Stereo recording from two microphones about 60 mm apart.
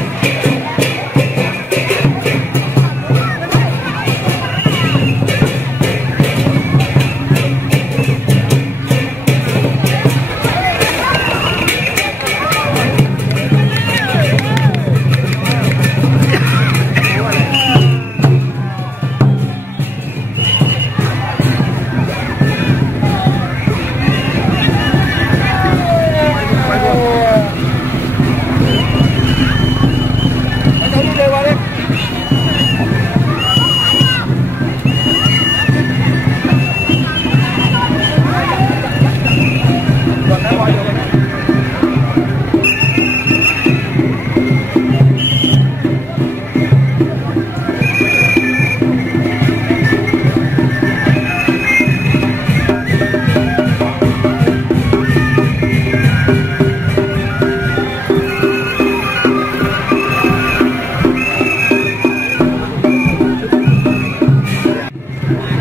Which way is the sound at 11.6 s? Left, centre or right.
Right.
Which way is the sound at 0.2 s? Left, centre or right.
Centre.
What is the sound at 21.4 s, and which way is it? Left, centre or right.
Music, right.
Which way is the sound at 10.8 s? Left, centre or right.
Right.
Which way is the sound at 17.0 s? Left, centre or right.
Right.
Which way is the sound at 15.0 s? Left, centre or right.
Right.